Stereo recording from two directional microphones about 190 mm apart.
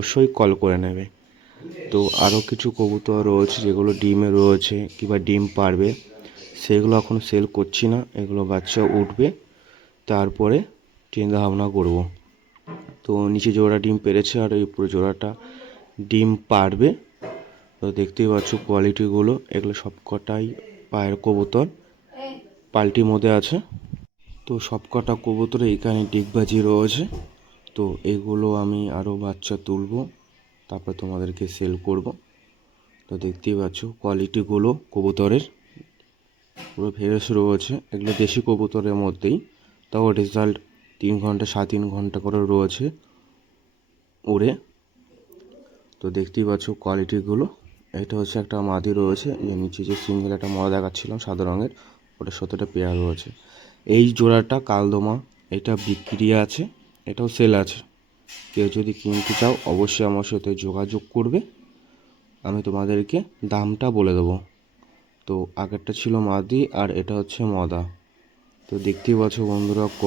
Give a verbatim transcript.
অবশ্যই কল করে নেবে। তো আরও কিছু কবুতর রয়েছে যেগুলো ডিমে রয়েছে কিংবা ডিম পারবে, সেগুলো এখন সেল করছি না, এগুলো বাচ্চা উঠবে তারপরে চিন্তা ভাবনা করব। তো নিচে জোড়া ডিম পেরেছে আর এই পুরো জোড়াটা ডিম পারবে। তো দেখতেই পাচ্ছ কোয়ালিটিগুলো, এগুলো সবকটাই পায়ের কবুতর, পাল্টির মধ্যে আছে। তো সবকটা কবুতরে এইখানে ডিগবাজি রয়েছে। তো এগুলো আমি আরও বাচ্চা তুলব, তারপর তোমাদেরকে সেল করব। তো দেখতেই পাচ্ছ কোয়ালিটিগুলো কবুতরের পুরো ফ্রেশ রয়েছে। এগুলো দেশি কবুতরের মধ্যেই, তাও রেজাল্ট তিন ঘন্টা সাড়ে তিন ঘন্টা করে রয়েছে উড়ে। তো দেখতেই পাচ্ছ কোয়ালিটিগুলো। এটা হচ্ছে একটা মাদি রয়েছে, যে নিচে যে সিঙ্গেল একটা মরা দেখাচ্ছিলাম সাদা রঙের, ওটার সতেরোটা পেয়ার রয়েছে। এই জোড়াটা কালদমা, এটা বিক্রি আছে, এটাও সেল আছে। কেউ যদি কিনতে চাও অবশ্যই আমার সাথে যোগাযোগ করবে, আমি তোমাদেরকে দামটা বলে দেবো। তো আগেরটা ছিল মাদি আর এটা হচ্ছে মদা। তো দেখতেই পাচ্ছ বন্ধুরা।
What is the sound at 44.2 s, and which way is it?
Speech, 25° right (ahead or behind).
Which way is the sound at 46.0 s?
20° right (ahead or behind).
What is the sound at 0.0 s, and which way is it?
Speech, 25° right (ahead or behind).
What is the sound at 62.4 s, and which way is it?
Speech, 25° right (ahead or behind).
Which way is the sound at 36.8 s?
25° right (ahead or behind).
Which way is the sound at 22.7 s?
25° right (ahead or behind).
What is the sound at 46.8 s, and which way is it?
Speech, 20° right (ahead or behind).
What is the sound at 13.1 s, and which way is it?
Speech, 20° right (ahead or behind).